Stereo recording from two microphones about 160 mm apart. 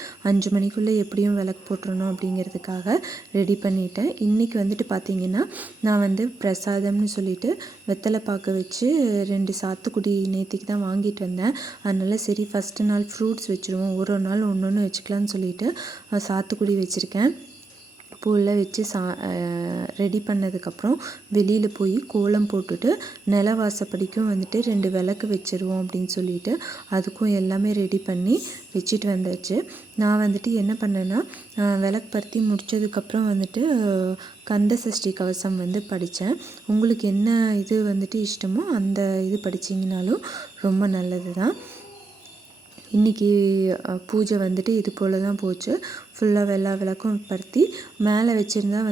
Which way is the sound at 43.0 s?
25° right (ahead or behind).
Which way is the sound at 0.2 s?
20° right (ahead or behind).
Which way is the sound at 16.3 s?
25° right (ahead or behind).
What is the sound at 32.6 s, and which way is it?
Speech, 35° right (ahead or behind).